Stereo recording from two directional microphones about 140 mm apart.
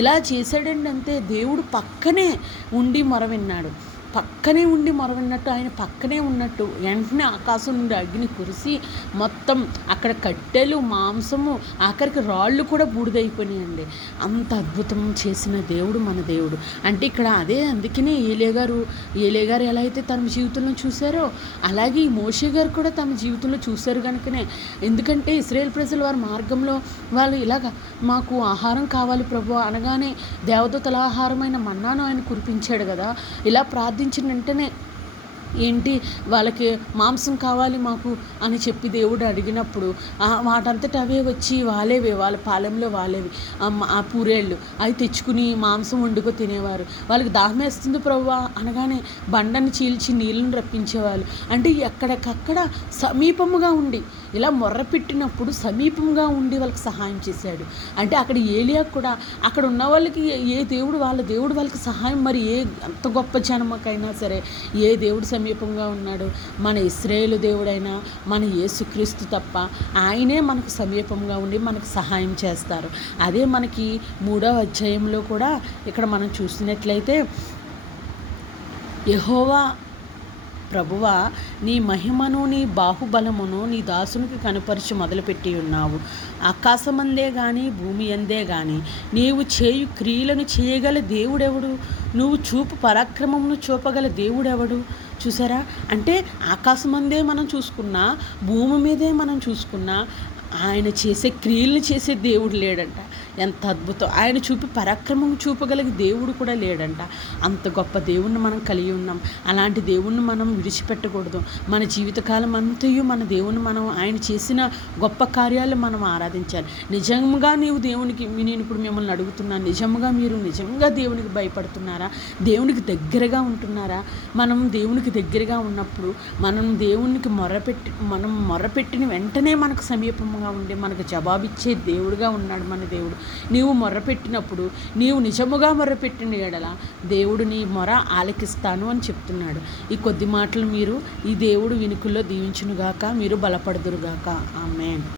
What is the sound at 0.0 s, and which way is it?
A woman's voice, 50° left (ahead or behind).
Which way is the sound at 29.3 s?
30° left (ahead or behind).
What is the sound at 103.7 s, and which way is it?
Speech, 55° left (ahead or behind).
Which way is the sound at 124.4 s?
40° left (ahead or behind).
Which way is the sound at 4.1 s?
50° left (ahead or behind).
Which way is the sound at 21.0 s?
40° left (ahead or behind).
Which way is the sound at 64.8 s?
45° left (ahead or behind).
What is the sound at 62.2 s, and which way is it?
Speech, 35° left (ahead or behind).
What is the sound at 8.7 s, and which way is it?
A woman's voice, 40° left (ahead or behind).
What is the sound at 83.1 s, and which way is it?
A woman's voice, 50° left (ahead or behind).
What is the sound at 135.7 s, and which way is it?
A woman's voice, 30° left (ahead or behind).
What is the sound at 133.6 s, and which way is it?
A woman's voice, 30° left (ahead or behind).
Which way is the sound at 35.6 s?
35° left (ahead or behind).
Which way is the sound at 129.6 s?
30° left (ahead or behind).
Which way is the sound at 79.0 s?
50° left (ahead or behind).